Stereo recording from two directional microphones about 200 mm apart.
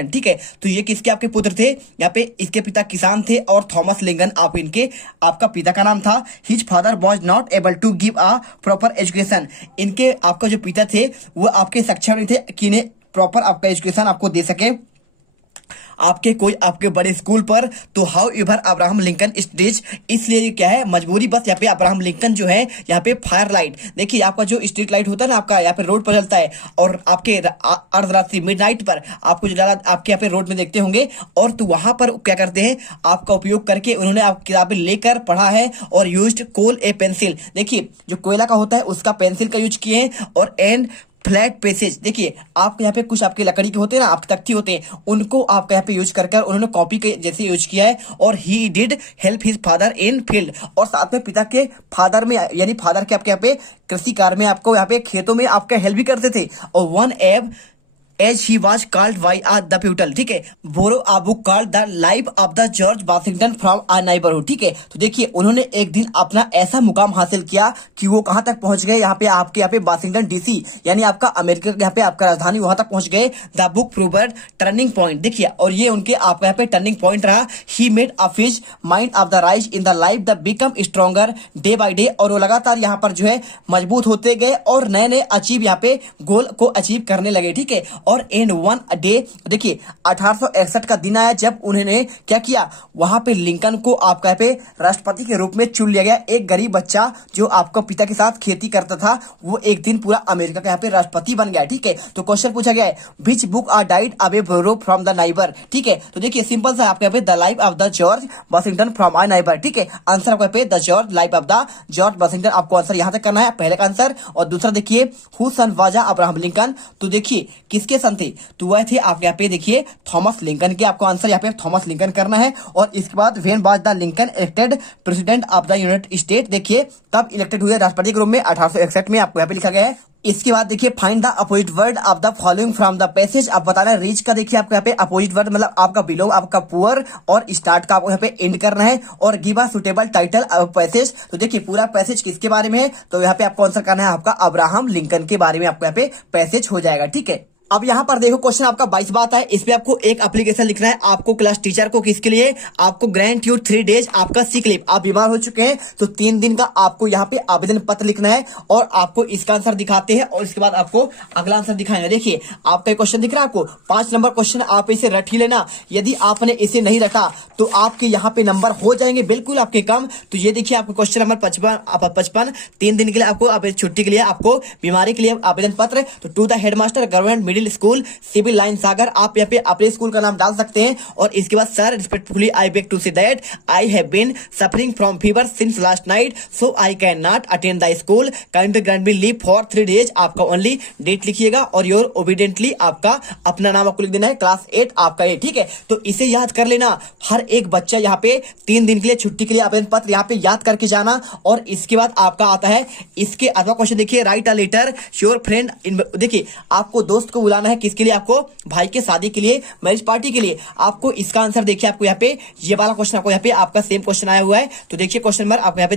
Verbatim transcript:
ठीक है। तो ये किसके आपके पुत्र थे, यहाँ पे इसके पिता किसान थे और थॉमस लिंकन आप इनके आपका पिता का नाम था। His father was not able to give a proper education, इनके आपका जो पिता थे वो आपके सक्षम नहीं थे कि इन्हें प्रॉपर आपका एजुकेशन आपको दे सके आपके कोई आपके बड़े स्कूल पर। तो how ever Abraham Lincoln stage, इसलिए क्या है मजबूरी बस यहाँ पे अब्राहम लिंकन जो है यहाँ पे फायर लाइट, देखिए आपका जो स्ट्रीट लाइट होता है ना आपका यहाँ पे रोड पर जलता है और आपके अर्धरात्रि मिडनाइट पर आपको जो आपके यहाँ पे रोड में देखते होंगे, और तो वहां पर क्या करते हैं आपका उपयोग करके उन्होंने आप किताबें लेकर पढ़ा है और यूज्ड कोल ए पेंसिल, देखिए जो कोयला का होता है उसका पेंसिल का यूज किए हैं, और एंड फ्लैट पेसेज, देखिए आपके यहाँ पे कुछ आपके लकड़ी के होते हैं ना आपके तख्ती होते हैं उनको आपके यहाँ पे यूज कर कर उन्होंने कॉपी के जैसे यूज किया है। और he did help his father in field, और साथ में पिता के फादर में यानी फादर के आपके यहाँ पे कृषि कार्य में आपको यहाँ पे खेतों में आपका हेल्प भी करते थे। और वन एब as he was called by the people, ठीक है, बोरो a book called the life of the George Washington from a neighbourhood, ठीक है। तो देखिए उन्होंने एक दिन अपना ऐसा मुकाम हासिल किया कि वो कहां तक पहुंच गए, यहाँ पे आपके यहाँ पे वाशिंगटन डीसी यानी आपका अमेरिका यहाँ पे आपका राजधानी वहां तक पहुंच गए। The book proved turning point, देखिए और ये उनके आपका यहाँ पे टर्निंग पॉइंट रहा। He made a his mind of the rise in the life the become stronger day by day, और वो लगातार यहाँ पर जो है मजबूत होते गए और नए नए अचीव यहाँ पे गोल को अचीव करने लगे, ठीक है। और इन वन डे, देखिए अठारह सौ इकसठ का दिन आया जब उन्होंने क्या किया, वहां पे लिंकन को आपका पे राष्ट्रपति के रूप में चुन लिया गया। एक गरीब बच्चा जो आपका पिता के साथ खेती करता था वो एक दिन पूरा अमेरिका का यहाँ पे राष्ट्रपति बन गया, ठीक है। तो क्वेश्चन पूछा गया है which book are died away borrow from the neighbour, ठीक है। तो देखिए सिंपल सा आपके यहाँ पे the life of the George Washington from uh neighbour, ठीक है। आंसर आपका पे the George life of the George Washington, आपको आंसर यहां तक करना है पहले का आंसर। और दूसरा देखिए who sun was Abraham Lincoln, तो देखिए किसके सन थे, तो वह थे आप यहाँ पे देखिए थॉमस लिंकन के, आपको आंसर यहाँ पे थॉमस लिंकन करना है। और इसके बाद when was the Lincoln elected president of the United state, देखिए तब इलेक्टेड हुए राष्ट्रपति के रूप में अठारह सौ इकसठ में, आपको यहाँ पे लिखा गया है। इसके बाद देखिए find the opposite word of the following from the passage, आप बताना रिच का देखिए आपको यहाँ पे अपोजिट वर्ड मतलब आपका बिलो आपका पुअर और स्टार्ट का आपको यहाँ पे एंड करना है। और give a suitable title of passage, तो देखिए पूरा पैसेज किसके बारे में है, तो यहाँ पे आपको आंसर करना है आपका अब्राहम लिंकन के बारे में, आपको यहाँ पे पैसेज हो जाएगा, ठीक है। अब यहाँ पर देखो क्वेश्चन आपका बाईस बात है, इसमें आपको एक एप्लीकेशन लिखना है आपको क्लास टीचर को, किसके लिए, आपको ग्रांट यू थ्री डेज आपका सिक लीव, आप बीमार हो चुके हैं तो तीन दिन का आपको यहाँ पे आवेदन पत्र लिखना है। और आपको इसका आंसर दिखाते हैं और इसके बाद आपको अगला आंसर दिखाएंगे। देखिए आपका क्वेश्चन दिख रहा है आपको, पांच नंबर क्वेश्चन, आप इसे रट ही लेना, यदि आपने इसे नहीं रटा तो आपके यहाँ पे नंबर हो जाएंगे बिल्कुल आपके कम। तो ये देखिए आपको क्वेश्चन नंबर पचपन पचपन तीन दिन के लिए आपको छुट्टी के लिए आपको बीमारी के लिए आवेदन पत्र, तो to the headmaster government middle school civil line सागर, आप यहाँ पे अपने स्कूल का नाम डाल सकते हैं। और इसके बाद sir respectfully I beg to say that I have been suffering from fever since last night so I can not attend the school, kindly grant me leave for three days, आपका only date लिखिएगा और your obediently आपका अपना नाम आपको लिख देना है, क्लास एट आपका ये, ठीक है। तो इसे याद कर लेना, हर एक बच्चा यहाँ पे तीन दिन के लिए छुट्टी के लिए आवेदन पत्र यहाँ पे याद करके जाना। और इसके बाद आपका आता है इसके अथवा क्वेश्चन देखिए right a letter your friend, देखिए आपको दोस्त को बुलाना है किसके लिए, आपको भाई के शादी के लिए, मैरिज पार्टी के लिए। आपको इसका आंसर देखिए आपको यहाँ पे ये वाला क्वेश्चन आपको यहाँ पे आपका सेम क्वेश्चन आया हुआ है। तो देखिए क्वेश्चन नंबर आपको यहाँ पे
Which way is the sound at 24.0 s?
35° right (ahead or behind).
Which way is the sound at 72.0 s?
15° right (ahead or behind).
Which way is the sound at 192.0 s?
40° right (ahead or behind).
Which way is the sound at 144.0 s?
15° right (ahead or behind).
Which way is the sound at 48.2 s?
40° right (ahead or behind).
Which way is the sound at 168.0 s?
20° right (ahead or behind).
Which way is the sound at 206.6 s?
20° right (ahead or behind).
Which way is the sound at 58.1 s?
55° right (ahead or behind).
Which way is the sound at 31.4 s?
45° right (ahead or behind).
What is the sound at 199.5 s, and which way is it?
Speech, 20° right (ahead or behind).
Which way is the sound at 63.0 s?
30° right (ahead or behind).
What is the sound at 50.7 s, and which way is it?
Speech, 20° right (ahead or behind).